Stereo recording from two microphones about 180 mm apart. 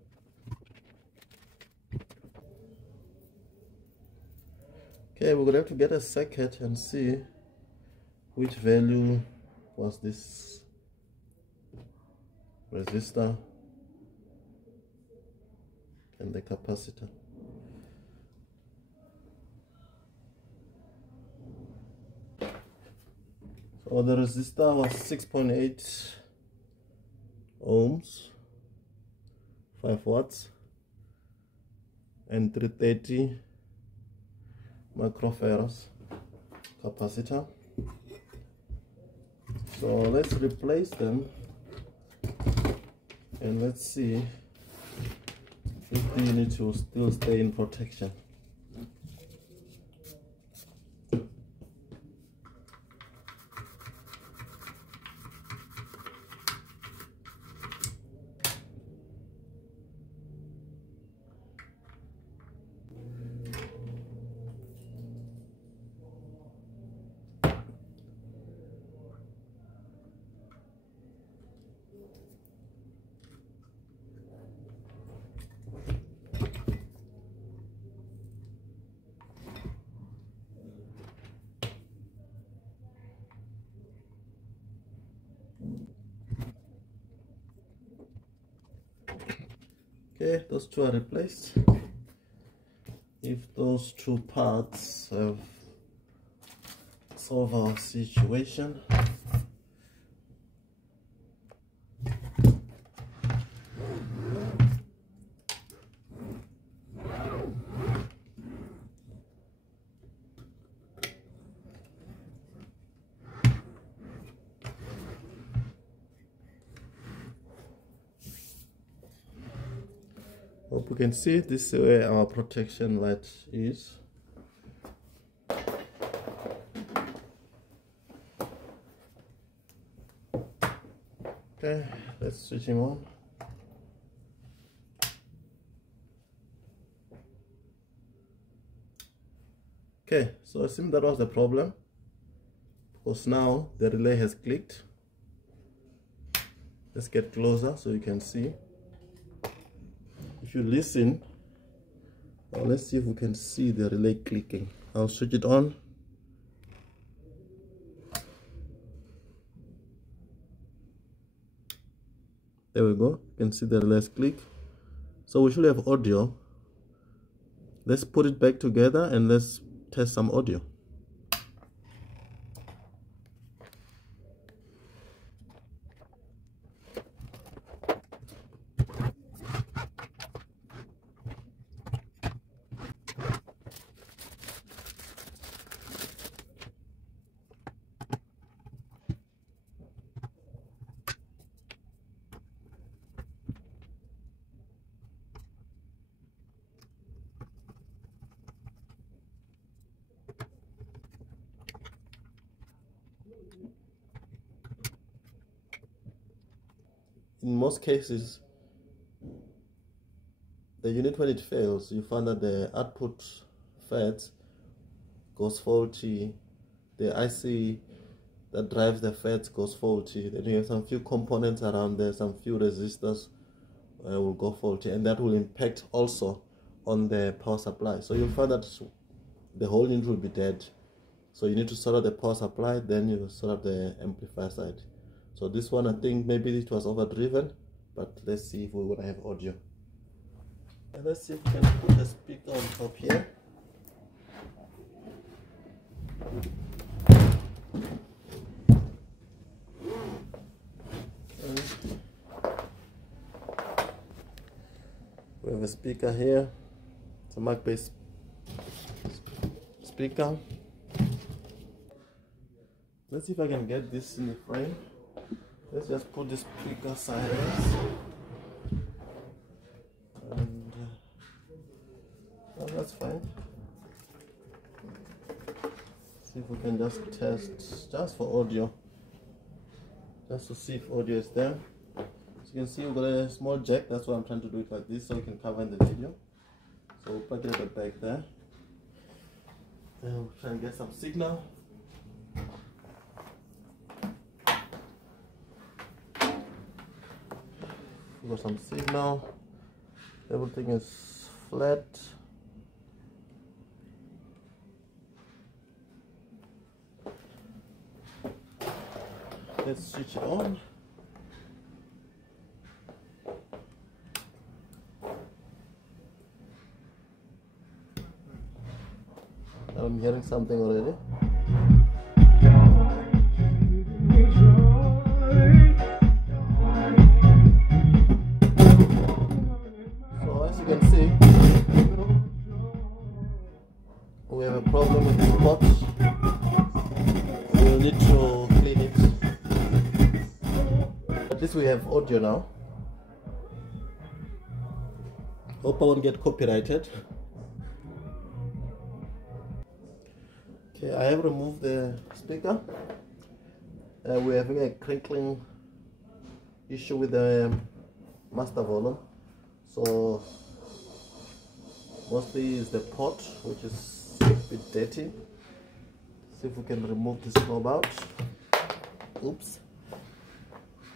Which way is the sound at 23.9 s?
55° left (ahead or behind).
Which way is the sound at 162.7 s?
10° left (ahead or behind).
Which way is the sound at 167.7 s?
5° left (ahead or behind).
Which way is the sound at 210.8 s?
25° left (ahead or behind).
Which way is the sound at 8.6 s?
65° left (ahead or behind).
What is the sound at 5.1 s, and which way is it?
Speech, 65° left (ahead or behind).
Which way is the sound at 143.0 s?
70° left (ahead or behind).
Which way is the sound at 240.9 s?
Centre (ahead or behind).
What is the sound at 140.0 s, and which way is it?
Speech, 70° left (ahead or behind).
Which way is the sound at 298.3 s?
10° left (ahead or behind).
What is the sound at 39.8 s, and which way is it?
Speech, 70° left (ahead or behind).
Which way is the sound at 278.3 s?
30° left (ahead or behind).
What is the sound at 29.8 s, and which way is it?
Speech, 50° left (ahead or behind).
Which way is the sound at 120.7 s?
55° left (ahead or behind).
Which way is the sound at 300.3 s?
10° left (ahead or behind).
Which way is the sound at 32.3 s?
45° left (ahead or behind).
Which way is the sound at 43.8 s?
60° left (ahead or behind).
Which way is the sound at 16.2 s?
65° left (ahead or behind).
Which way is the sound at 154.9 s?
5° left (ahead or behind).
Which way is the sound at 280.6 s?
50° left (ahead or behind).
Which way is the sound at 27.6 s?
40° left (ahead or behind).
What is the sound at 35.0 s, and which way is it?
Speech, 70° left (ahead or behind).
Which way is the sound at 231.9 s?
25° left (ahead or behind).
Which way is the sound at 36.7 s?
65° left (ahead or behind).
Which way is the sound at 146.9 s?
65° left (ahead or behind).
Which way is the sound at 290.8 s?
15° right (ahead or behind).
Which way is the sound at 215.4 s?
25° left (ahead or behind).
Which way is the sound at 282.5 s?
25° left (ahead or behind).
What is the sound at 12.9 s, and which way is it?
Speech, 65° left (ahead or behind).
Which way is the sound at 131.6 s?
65° left (ahead or behind).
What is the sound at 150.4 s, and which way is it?
Speech, 45° left (ahead or behind).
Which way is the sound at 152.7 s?
25° left (ahead or behind).